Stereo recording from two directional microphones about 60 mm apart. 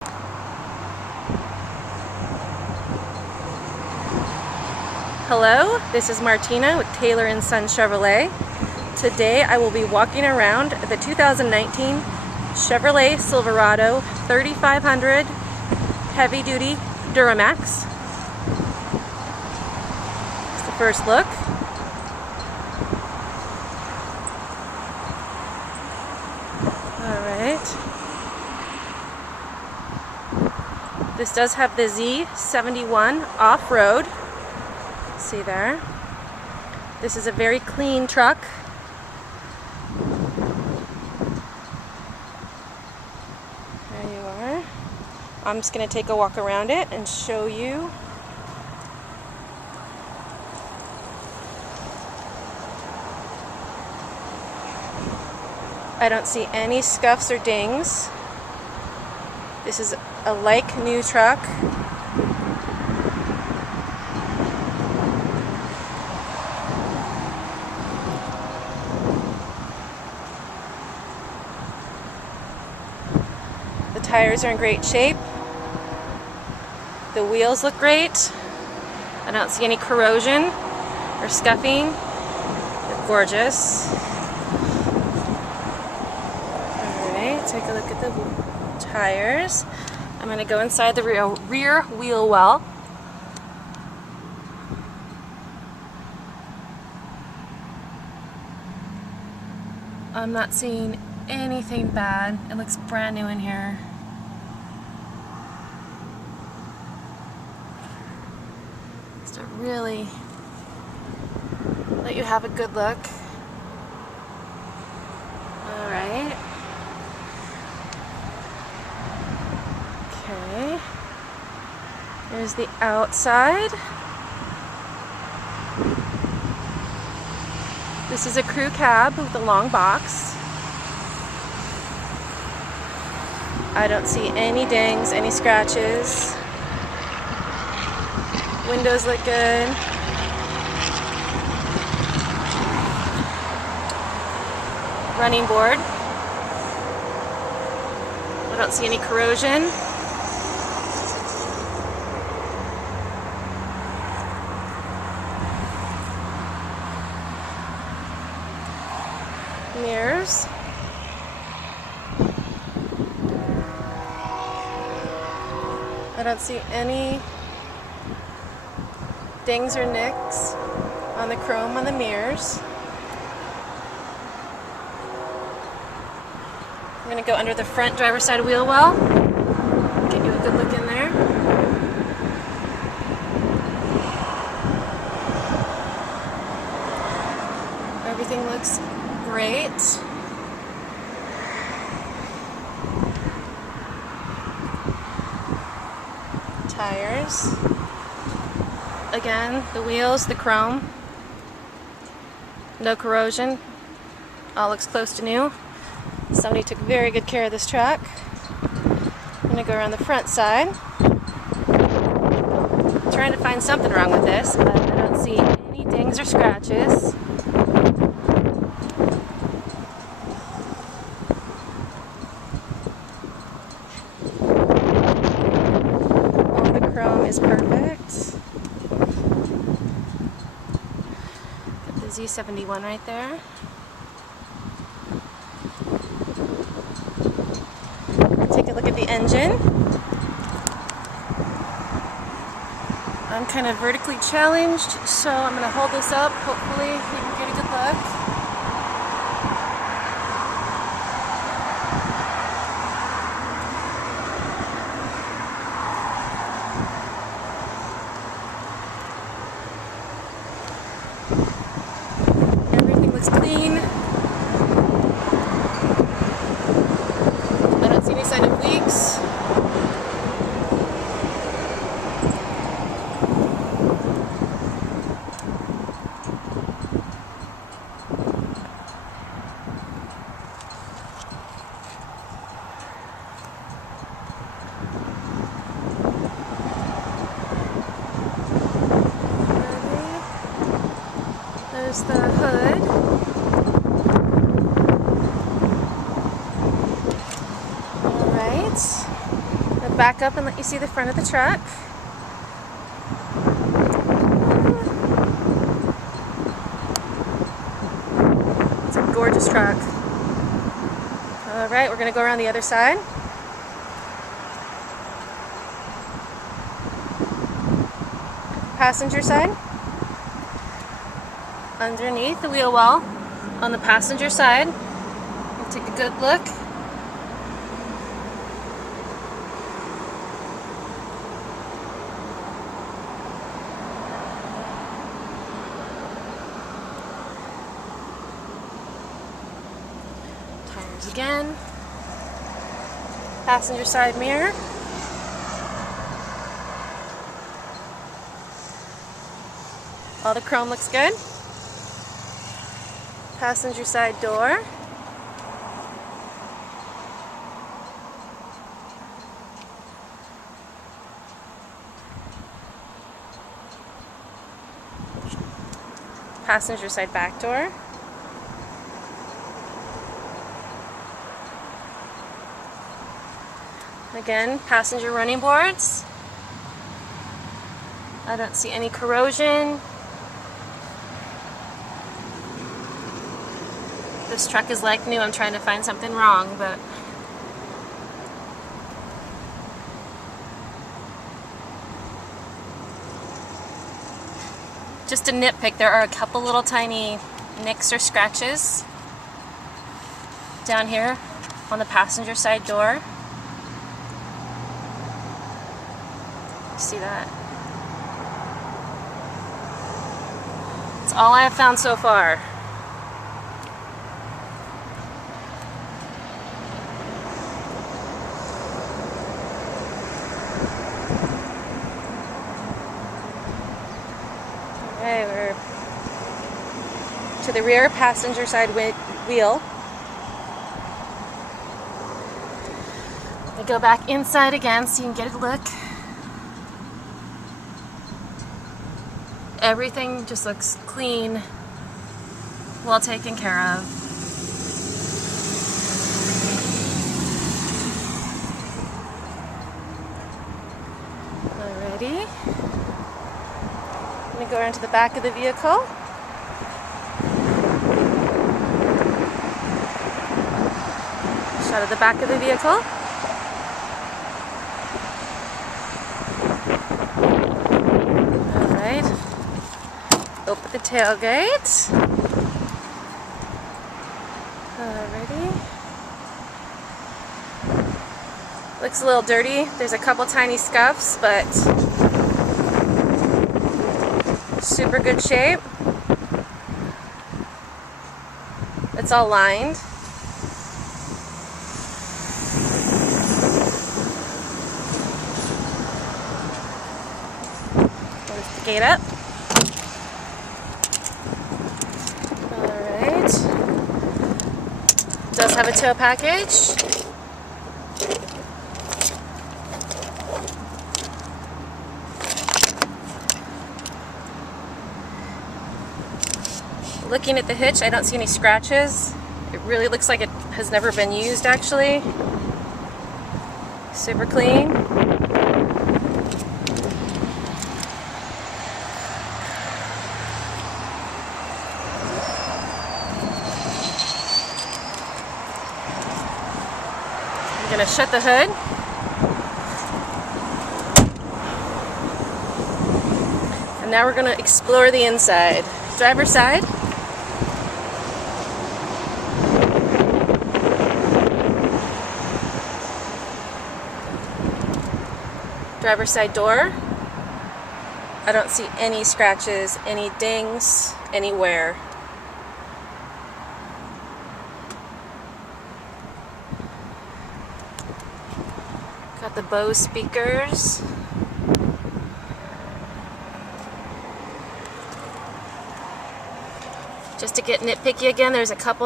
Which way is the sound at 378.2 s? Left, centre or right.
Centre.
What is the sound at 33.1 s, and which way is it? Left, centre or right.
Speech, right.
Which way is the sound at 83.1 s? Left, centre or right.
Centre.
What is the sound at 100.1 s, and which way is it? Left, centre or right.
A woman's voice, centre.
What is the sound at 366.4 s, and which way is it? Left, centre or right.
A woman's voice, centre.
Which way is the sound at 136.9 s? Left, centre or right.
Centre.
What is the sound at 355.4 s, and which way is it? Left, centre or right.
Vehicle, left.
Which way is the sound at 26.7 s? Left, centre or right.
Right.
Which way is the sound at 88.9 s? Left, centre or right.
Centre.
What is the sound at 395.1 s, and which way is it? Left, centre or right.
Speech, centre.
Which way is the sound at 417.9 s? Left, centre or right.
Left.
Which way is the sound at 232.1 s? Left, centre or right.
Centre.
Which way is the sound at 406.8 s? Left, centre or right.
Centre.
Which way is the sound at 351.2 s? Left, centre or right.
Left.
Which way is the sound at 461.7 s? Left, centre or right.
Centre.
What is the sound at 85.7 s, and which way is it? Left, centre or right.
Vehicle, right.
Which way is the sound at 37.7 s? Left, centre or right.
Centre.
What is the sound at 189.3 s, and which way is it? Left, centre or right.
A woman's voice, centre.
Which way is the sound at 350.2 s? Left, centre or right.
Centre.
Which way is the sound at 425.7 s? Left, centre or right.
Left.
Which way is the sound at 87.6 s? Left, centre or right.
Right.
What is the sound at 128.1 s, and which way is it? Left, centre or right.
Speech, centre.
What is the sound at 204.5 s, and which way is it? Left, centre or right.
Speech, centre.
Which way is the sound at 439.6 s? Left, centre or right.
Centre.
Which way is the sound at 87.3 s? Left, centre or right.
Centre.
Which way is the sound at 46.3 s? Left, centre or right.
Centre.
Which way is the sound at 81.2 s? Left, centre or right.
Centre.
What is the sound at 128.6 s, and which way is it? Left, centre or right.
Speech, centre.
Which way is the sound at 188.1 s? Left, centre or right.
Centre.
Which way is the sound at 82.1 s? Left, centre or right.
Right.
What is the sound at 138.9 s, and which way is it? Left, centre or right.
Speech, centre.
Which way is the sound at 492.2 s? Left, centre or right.
Left.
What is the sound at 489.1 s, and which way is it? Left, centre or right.
Speech, centre.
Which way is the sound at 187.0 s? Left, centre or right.
Right.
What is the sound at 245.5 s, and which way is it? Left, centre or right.
Speech, left.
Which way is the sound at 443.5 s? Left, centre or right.
Centre.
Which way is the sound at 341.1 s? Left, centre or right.
Centre.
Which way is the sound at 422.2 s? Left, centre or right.
Left.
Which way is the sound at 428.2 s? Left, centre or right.
Centre.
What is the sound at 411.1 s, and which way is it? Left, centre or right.
Speech, centre.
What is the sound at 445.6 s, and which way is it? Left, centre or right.
Vehicle, left.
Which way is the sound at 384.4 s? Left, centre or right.
Centre.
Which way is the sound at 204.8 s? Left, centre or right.
Centre.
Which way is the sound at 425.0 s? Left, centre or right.
Centre.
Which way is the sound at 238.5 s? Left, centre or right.
Centre.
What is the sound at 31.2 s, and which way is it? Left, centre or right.
Speech, centre.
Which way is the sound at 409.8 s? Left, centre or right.
Left.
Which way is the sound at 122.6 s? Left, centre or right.
Centre.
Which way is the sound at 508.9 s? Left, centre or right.
Centre.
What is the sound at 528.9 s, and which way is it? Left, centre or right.
Vehicle, centre.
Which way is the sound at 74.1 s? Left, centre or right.
Centre.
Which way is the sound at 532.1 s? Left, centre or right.
Right.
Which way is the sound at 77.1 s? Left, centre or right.
Centre.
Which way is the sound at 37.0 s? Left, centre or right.
Centre.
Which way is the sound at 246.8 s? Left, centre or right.
Left.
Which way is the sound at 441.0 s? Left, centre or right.
Centre.